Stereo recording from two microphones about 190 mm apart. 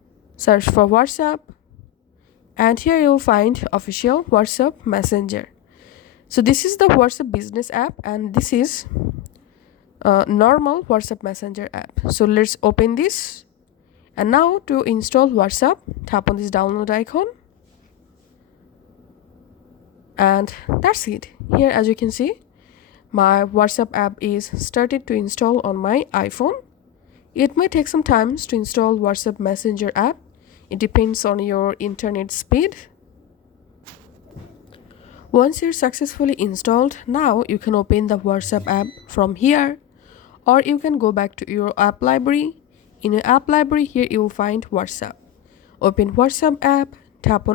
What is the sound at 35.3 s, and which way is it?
Speech, 45° left (ahead or behind).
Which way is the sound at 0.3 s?
45° left (ahead or behind).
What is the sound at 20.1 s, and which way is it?
Speech, 50° left (ahead or behind).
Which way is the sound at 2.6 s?
45° left (ahead or behind).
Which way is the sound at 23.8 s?
45° left (ahead or behind).